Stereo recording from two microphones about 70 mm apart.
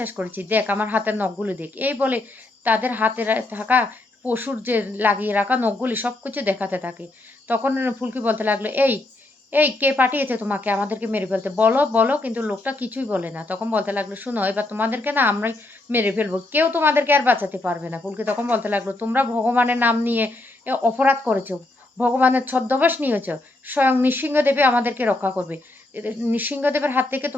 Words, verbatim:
শেষ করেছি, দেখ আমার হাতের নখগুলো দেখ। এই বলে তাদের হাতে থাকা পশুর যে লাগিয়ে রাখা নখগুলি সব কিছু দেখাতে থাকে। তখন ফুলকি বলতে লাগলো, এই এই কে পাঠিয়েছে তোমাকে আমাদেরকে মেরে ফেলতে, বলো বলো। কিন্তু লোকটা কিছুই বলে না। তখন বলতে লাগলো, শুনো এবার তোমাদেরকে না আমরাই মেরে ফেলবো, কেউ তোমাদেরকে আর বাঁচাতে পারবে না। ফুলকি তখন বলতে লাগলো, তোমরা ভগবানের নাম নিয়ে অপরাধ করেছো, ভগবানের ছদ্মবেশ নিয়েছ, স্বয়ং নৃসিংহদেবী আমাদেরকে রক্ষা করবে, নৃসিংহদেবের হাত থেকে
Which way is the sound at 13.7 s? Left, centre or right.
Right.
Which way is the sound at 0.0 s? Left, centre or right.
Right.